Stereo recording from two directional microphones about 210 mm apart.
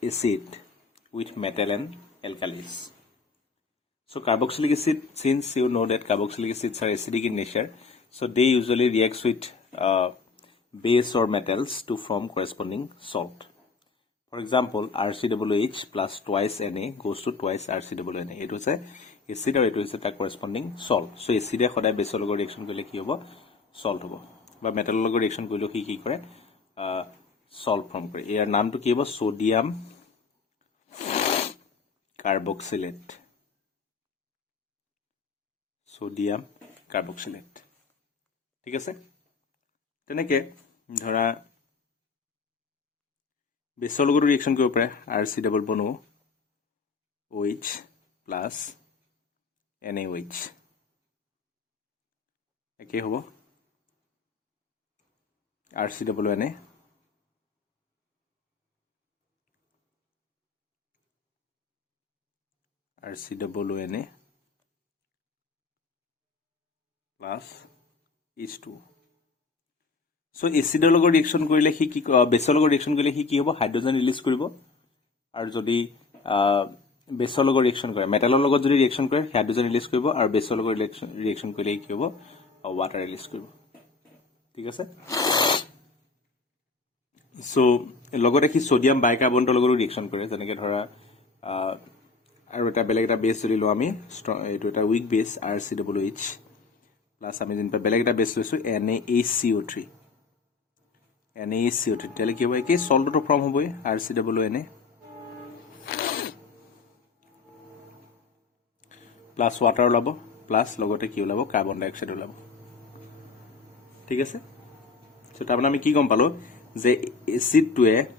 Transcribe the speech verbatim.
acid with metal and alkalis. So carboxylic acid, since you know that carboxylic acids are acidic in nature, so they usually react with uh, base or metals to form corresponding salt. For example, R C O H plus twice Na goes to twice R C O Na. It was a acid or it was a corresponding salt. So acid khoda base logo reaction kole ki hobo salt hobo. Ba metal logo reaction kole ki ki kore uh, salt form kore. Ear naam to ki hobo sodium carboxylate. Sodium carboxylate. ঠিক আছে তেনেকে ধৰা বেছৰ লগত reaction কৰিব পাৰে R C double বন OH plus NaOH একে হ'ব R C double Na R C double Na plus H two. So acid logo reaction korile hi ki base logo reaction korile hi ki hobo hydrogen release koribo ar jodi base logo reaction kore metal logo jodi reaction kore hydrogen release koribo ar base logo reaction reaction korile ki hobo water release koribo ঠিক আছে so logo rakhi sodium bicarbonate logo reaction kore janeke dhora আৰু এটা বেলেগ এটা base জৰি লো আমি এটো এটা week base R C O H plus আমি জিন বেলেগ এটা বেস লৈছো Na H C O three Na H C O three তেলে কি হয় কি সল্ট তো ফর্ম হবই R C O Na plus water ওলাব plus লগতে কি ওলাব কার্বন ডাই অক্সাইড ওলাব ঠিক আছে সো তারপর আমি কি গম পালো যে এসিড টুয়ে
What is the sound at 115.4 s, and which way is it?
Speech, 35° left (ahead or behind).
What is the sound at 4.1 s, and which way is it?
Speech, 30° left (ahead or behind).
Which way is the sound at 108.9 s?
35° left (ahead or behind).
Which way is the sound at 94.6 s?
35° left (ahead or behind).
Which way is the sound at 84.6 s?
25° left (ahead or behind).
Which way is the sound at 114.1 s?
35° left (ahead or behind).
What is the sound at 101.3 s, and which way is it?
Speech, 40° left (ahead or behind).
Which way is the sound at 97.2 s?
40° left (ahead or behind).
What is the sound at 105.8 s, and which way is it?
Music, 45° left (ahead or behind).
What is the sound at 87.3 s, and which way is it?
Speech, 35° left (ahead or behind).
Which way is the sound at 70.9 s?
40° left (ahead or behind).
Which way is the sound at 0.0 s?
30° left (ahead or behind).